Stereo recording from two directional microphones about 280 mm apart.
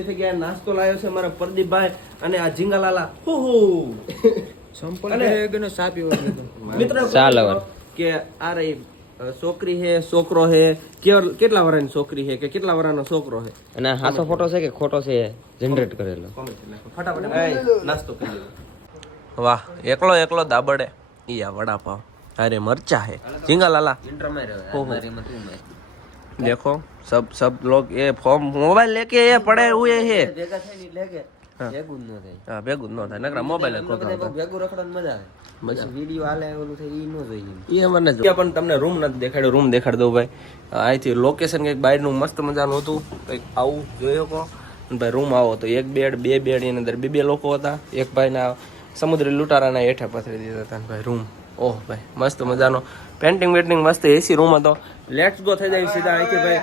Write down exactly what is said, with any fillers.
જગ્યાએ નાસ્તો લાવ્યો છે મારા પ્રદીપભાઈ અને આ ઝીંગાલાલા હુ હુ સંપલ ગનો સાપી મિત્રો કે આ રહી છોકરી હે છોકરો હે કેટલા વર્ષની છોકરી હે કે કેટલા વર્ષનો છોકરો હે અને હાસો ફોટો છે કે ખોટો છે જનરેટ કરેલો ફટાફટ નાસ્તો કરી લો. વાહ એકલો એકલો દાબડે ઈ આ વડાપાવ અરે મરચા है ઝીંગાલાલા देखो सब सब लोग ये फॉर्म मोबाइल लेके ये पड़े हुए हैं भेगा થાય ની લેકે ભેગું ન થાય હા ભેગું ન થાય નકરા મોબાઈલ કો ભેગું રખડન મજા આવે પછી વિડિયો આલે ઓલું થાય ઈ ન જોઈએ ઈ મને જો પણ તમને રૂમ ન દેખાડ્યો રૂમ દેખાડ દઉં ભાઈ આઈથી લોકેશન કે બહાર નું મસ્ત મજાનું હતું કઈક આવું જોયો કો ભાઈ રૂમ આવો તો એક બેડ બે બેડ ની અંદર બે બે લોકો હતા એક ભાઈ ના સમુદ્રી લૂંટારાના હેઠે પથરી દીધા હતા ભાઈ રૂમ ઓહ ભાઈ મસ્ત મજાનો પેન્ટિંગ વેટિંગ મસ્ત એસી રૂમ હતો. લેટ્સ ગો થઈ જાય સીધા અહીંથી ભાઈ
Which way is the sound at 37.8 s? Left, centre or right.
Centre.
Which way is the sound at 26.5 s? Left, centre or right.
Centre.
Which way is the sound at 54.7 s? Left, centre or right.
Left.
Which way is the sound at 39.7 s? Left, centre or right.
Centre.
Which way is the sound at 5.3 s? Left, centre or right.
Centre.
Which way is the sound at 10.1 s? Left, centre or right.
Centre.